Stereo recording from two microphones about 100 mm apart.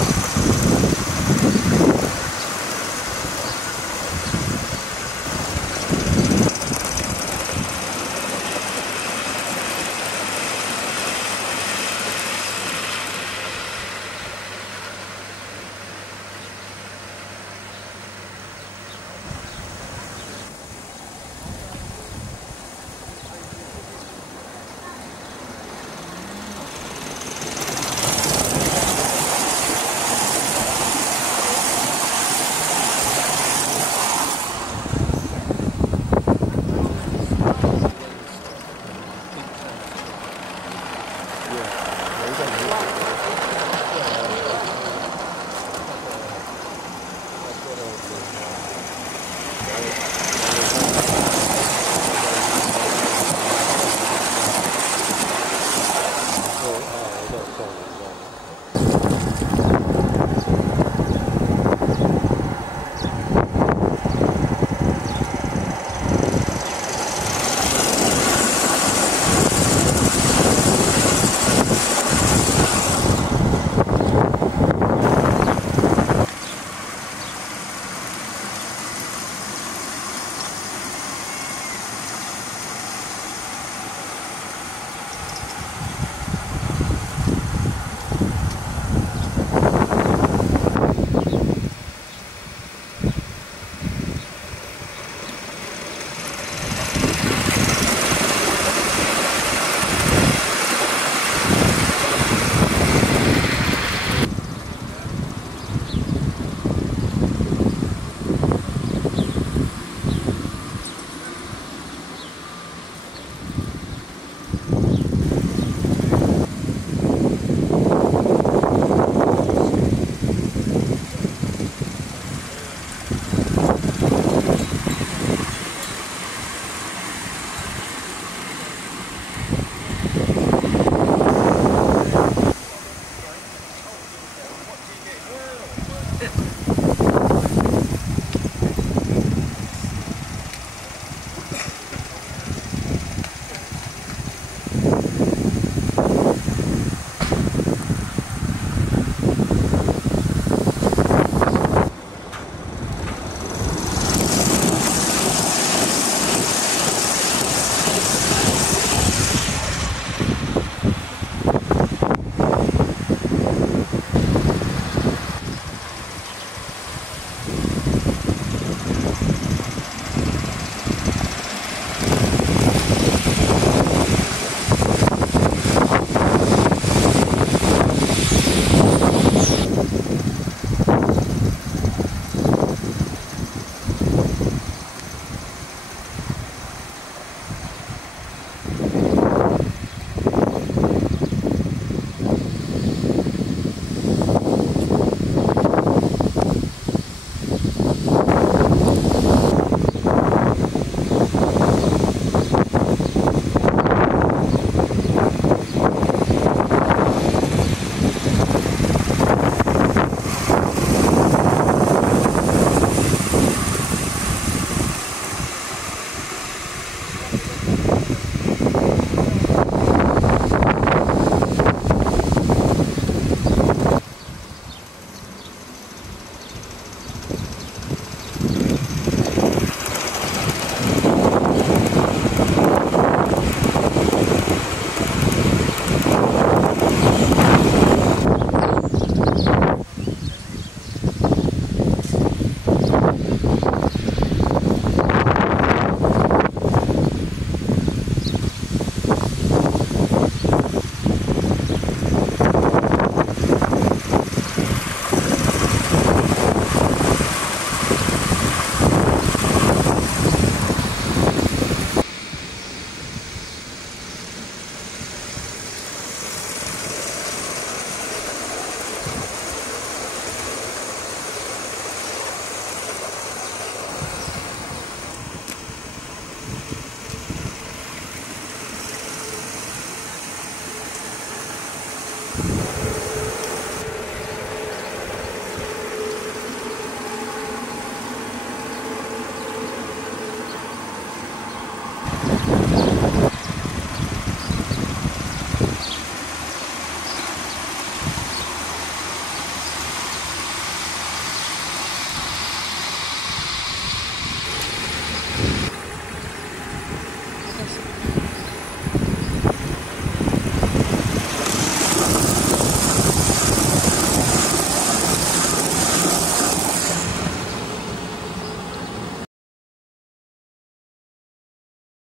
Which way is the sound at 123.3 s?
5° left (ahead or behind).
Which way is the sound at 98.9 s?
Centre (ahead or behind).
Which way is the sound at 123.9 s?
Centre (ahead or behind).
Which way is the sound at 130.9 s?
25° left (ahead or behind).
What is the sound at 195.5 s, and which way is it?
Wind noise, 30° right (ahead or behind).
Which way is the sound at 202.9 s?
Centre (ahead or behind).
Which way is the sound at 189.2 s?
30° right (ahead or behind).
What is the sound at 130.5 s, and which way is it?
Boat, 10° right (ahead or behind).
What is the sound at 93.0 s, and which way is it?
Rustling leaves, 20° left (ahead or behind).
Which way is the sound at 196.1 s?
20° right (ahead or behind).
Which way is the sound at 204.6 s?
5° right (ahead or behind).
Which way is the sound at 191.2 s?
Centre (ahead or behind).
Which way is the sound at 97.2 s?
10° left (ahead or behind).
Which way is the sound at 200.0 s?
30° right (ahead or behind).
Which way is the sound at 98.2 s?
15° right (ahead or behind).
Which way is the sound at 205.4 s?
5° right (ahead or behind).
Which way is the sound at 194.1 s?
15° right (ahead or behind).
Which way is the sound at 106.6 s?
5° right (ahead or behind).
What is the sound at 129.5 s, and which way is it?
Vehicle, 10° right (ahead or behind).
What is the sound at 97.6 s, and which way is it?
Vehicle, centre (ahead or behind).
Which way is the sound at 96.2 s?
5° left (ahead or behind).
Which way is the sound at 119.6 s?
10° left (ahead or behind).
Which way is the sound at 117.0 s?
20° left (ahead or behind).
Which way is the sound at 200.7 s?
5° right (ahead or behind).